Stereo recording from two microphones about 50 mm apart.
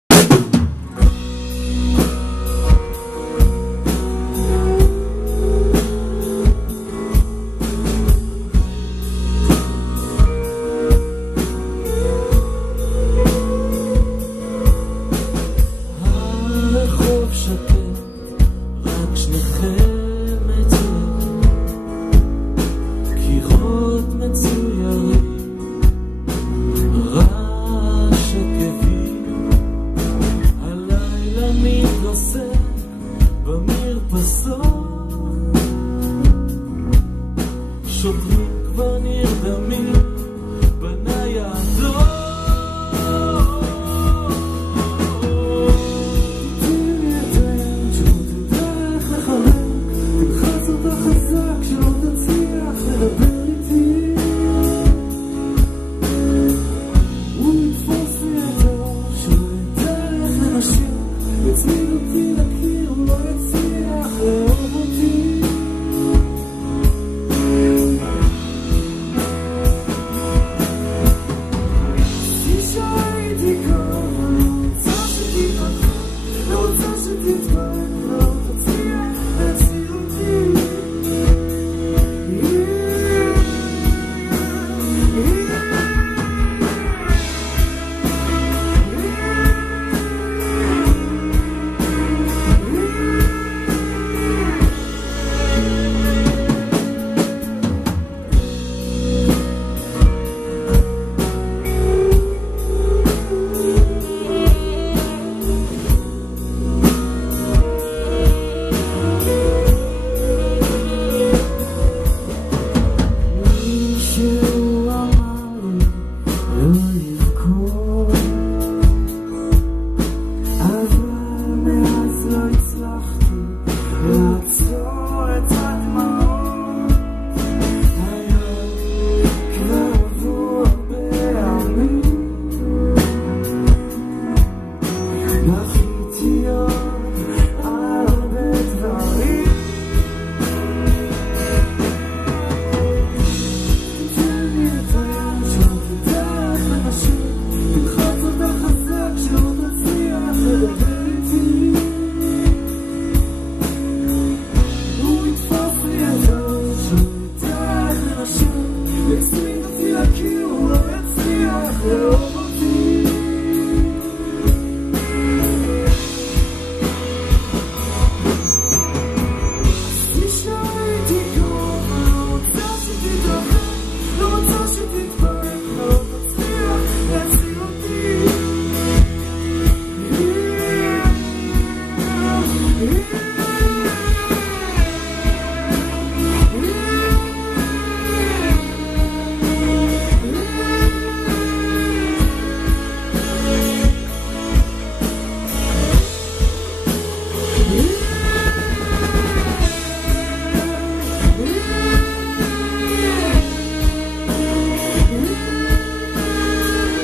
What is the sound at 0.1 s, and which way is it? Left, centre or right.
Music, left.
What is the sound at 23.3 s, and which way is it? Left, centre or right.
Music, left.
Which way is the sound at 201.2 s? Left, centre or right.
Left.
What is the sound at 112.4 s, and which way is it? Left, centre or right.
Music, left.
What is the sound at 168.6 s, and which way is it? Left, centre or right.
Music, left.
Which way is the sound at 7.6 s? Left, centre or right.
Left.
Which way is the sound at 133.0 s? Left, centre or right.
Left.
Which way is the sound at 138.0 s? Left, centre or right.
Left.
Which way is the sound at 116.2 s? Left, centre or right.
Left.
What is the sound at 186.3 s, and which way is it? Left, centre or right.
Music, left.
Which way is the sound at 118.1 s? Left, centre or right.
Left.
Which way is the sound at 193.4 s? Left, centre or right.
Left.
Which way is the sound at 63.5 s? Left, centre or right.
Left.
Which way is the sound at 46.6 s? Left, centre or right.
Left.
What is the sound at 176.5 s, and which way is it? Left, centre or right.
Music, left.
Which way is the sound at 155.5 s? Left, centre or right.
Left.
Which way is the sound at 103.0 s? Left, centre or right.
Left.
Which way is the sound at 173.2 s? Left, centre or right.
Left.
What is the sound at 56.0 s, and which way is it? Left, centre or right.
Music, left.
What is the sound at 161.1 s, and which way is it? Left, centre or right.
Music, left.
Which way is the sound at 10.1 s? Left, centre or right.
Left.